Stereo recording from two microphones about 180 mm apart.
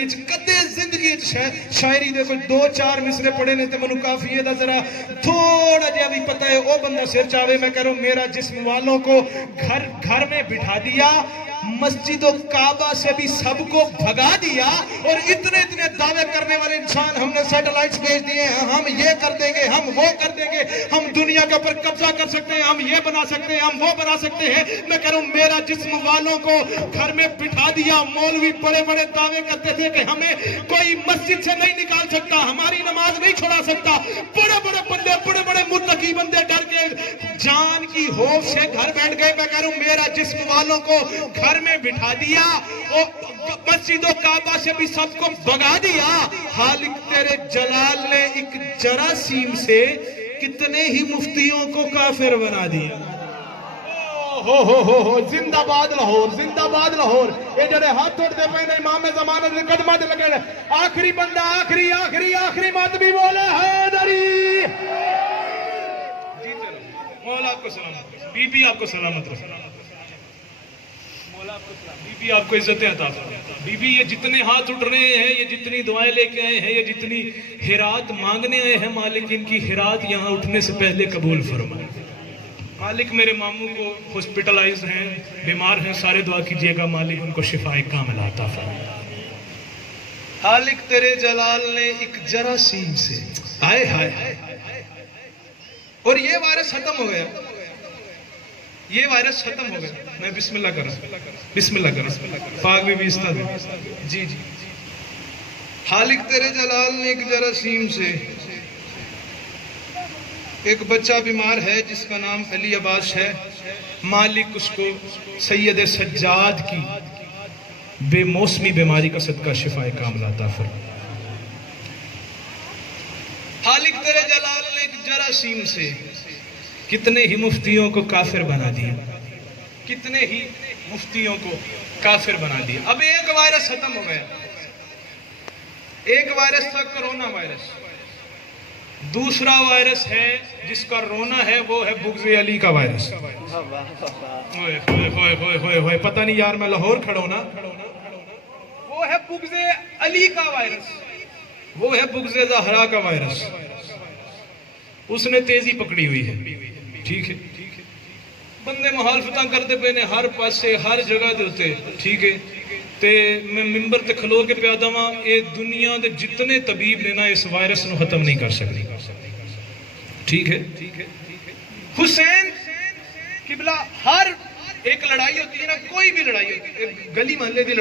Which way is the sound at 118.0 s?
60° left (ahead or behind).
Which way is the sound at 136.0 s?
60° left (ahead or behind).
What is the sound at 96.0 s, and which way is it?
A man's voice, 60° left (ahead or behind).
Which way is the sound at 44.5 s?
55° left (ahead or behind).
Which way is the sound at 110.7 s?
65° left (ahead or behind).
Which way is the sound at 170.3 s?
65° left (ahead or behind).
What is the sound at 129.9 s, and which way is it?
A man's voice, 60° left (ahead or behind).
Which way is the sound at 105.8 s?
60° left (ahead or behind).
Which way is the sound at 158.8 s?
60° left (ahead or behind).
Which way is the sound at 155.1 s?
60° left (ahead or behind).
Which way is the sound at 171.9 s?
60° left (ahead or behind).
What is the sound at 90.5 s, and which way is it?
A man's voice, 60° left (ahead or behind).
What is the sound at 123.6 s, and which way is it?
A man's voice, 60° left (ahead or behind).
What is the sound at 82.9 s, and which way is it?
A man's voice, 60° left (ahead or behind).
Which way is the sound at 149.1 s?
55° left (ahead or behind).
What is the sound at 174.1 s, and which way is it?
A man's voice, 65° left (ahead or behind).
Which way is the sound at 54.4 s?
35° right (ahead or behind).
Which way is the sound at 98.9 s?
60° left (ahead or behind).